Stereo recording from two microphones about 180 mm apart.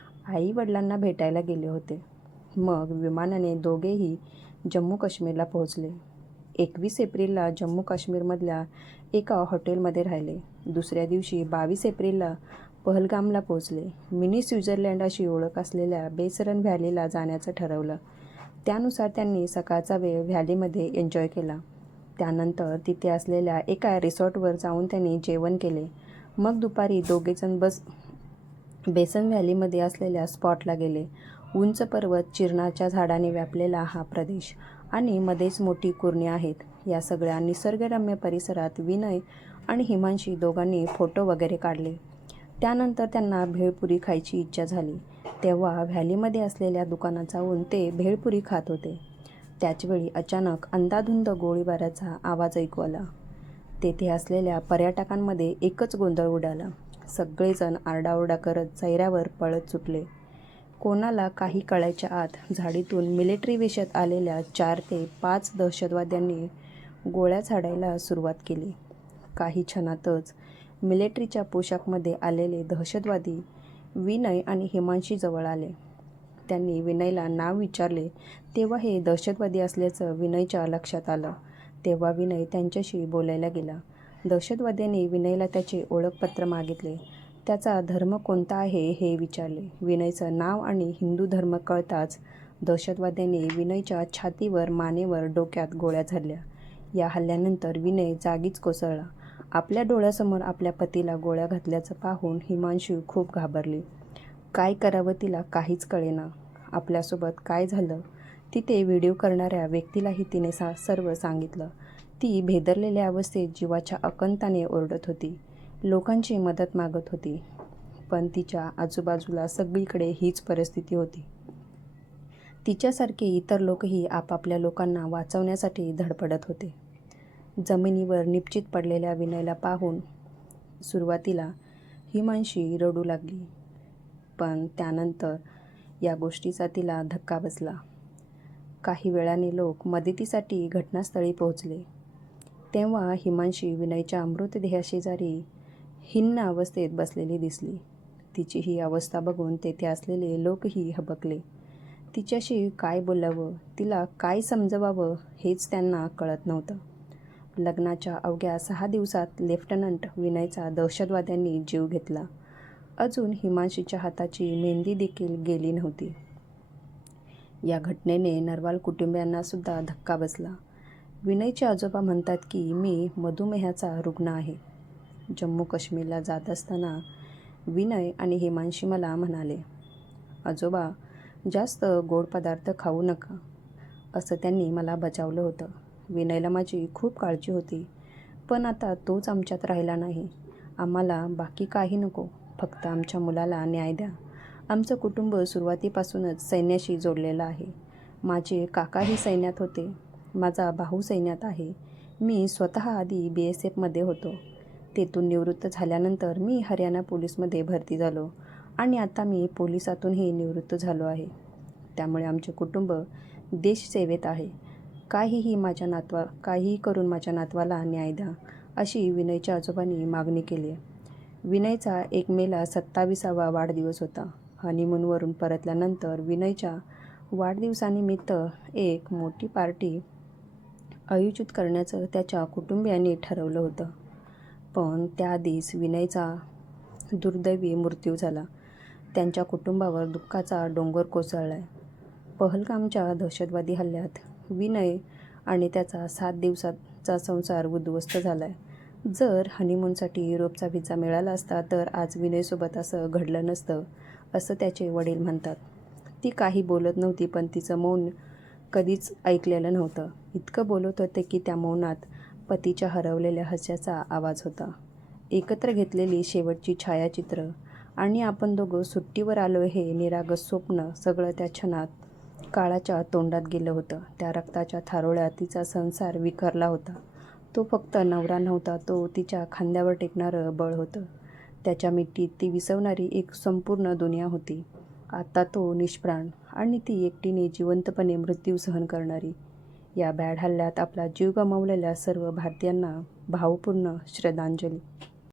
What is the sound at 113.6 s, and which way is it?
A woman's voice, centre (ahead or behind).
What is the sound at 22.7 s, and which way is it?
A woman's voice, 5° right (ahead or behind).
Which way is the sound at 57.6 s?
Centre (ahead or behind).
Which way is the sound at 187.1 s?
10° left (ahead or behind).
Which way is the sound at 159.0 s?
Centre (ahead or behind).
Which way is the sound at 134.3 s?
10° left (ahead or behind).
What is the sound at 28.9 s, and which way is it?
A woman's voice, 5° right (ahead or behind).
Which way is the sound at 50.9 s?
Centre (ahead or behind).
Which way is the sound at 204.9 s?
Centre (ahead or behind).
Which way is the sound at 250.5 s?
Centre (ahead or behind).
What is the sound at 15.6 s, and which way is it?
A woman's voice, 5° right (ahead or behind).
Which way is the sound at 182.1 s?
Centre (ahead or behind).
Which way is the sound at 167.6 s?
Centre (ahead or behind).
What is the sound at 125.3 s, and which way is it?
A woman's voice, centre (ahead or behind).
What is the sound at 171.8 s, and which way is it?
A woman's voice, 15° left (ahead or behind).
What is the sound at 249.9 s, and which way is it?
A woman's voice, centre (ahead or behind).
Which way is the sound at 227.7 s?
5° left (ahead or behind).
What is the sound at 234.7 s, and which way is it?
A woman's voice, 5° left (ahead or behind).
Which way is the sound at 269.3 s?
10° left (ahead or behind).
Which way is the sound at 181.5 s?
Centre (ahead or behind).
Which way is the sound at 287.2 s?
5° right (ahead or behind).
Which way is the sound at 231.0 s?
Centre (ahead or behind).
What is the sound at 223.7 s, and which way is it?
Speech, centre (ahead or behind).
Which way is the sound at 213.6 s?
Centre (ahead or behind).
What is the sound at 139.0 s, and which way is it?
A woman's voice, centre (ahead or behind).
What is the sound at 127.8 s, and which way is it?
A woman's voice, centre (ahead or behind).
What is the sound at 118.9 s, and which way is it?
A woman's voice, centre (ahead or behind).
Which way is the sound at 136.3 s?
Centre (ahead or behind).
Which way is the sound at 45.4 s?
Centre (ahead or behind).